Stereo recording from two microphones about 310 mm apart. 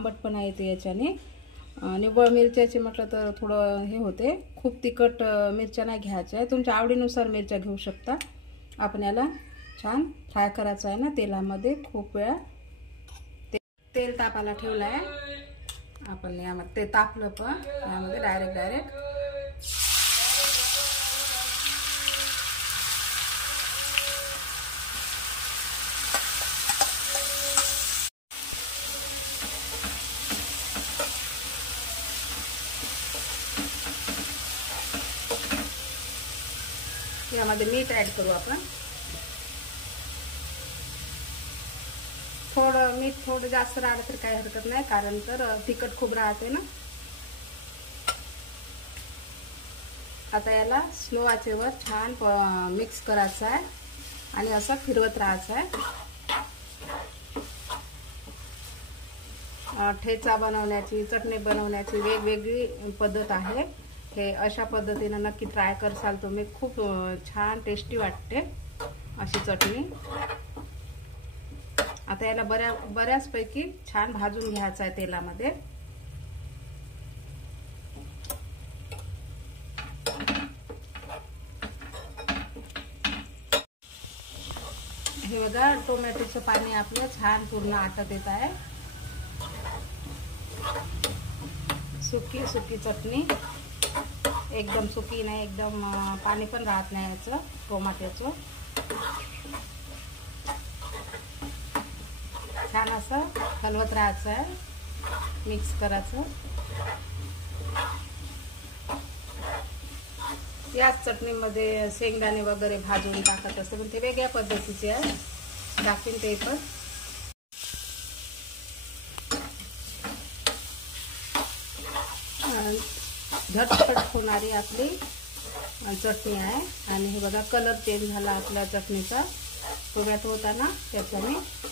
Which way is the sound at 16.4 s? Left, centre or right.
Left.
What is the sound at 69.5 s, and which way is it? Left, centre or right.
A woman's voice, left.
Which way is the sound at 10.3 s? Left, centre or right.
Centre.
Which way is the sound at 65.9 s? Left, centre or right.
Left.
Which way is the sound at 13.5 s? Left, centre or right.
Left.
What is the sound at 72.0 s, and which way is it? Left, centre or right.
A woman's voice, left.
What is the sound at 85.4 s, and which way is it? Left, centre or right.
A woman's voice, left.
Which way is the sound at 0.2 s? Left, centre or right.
Centre.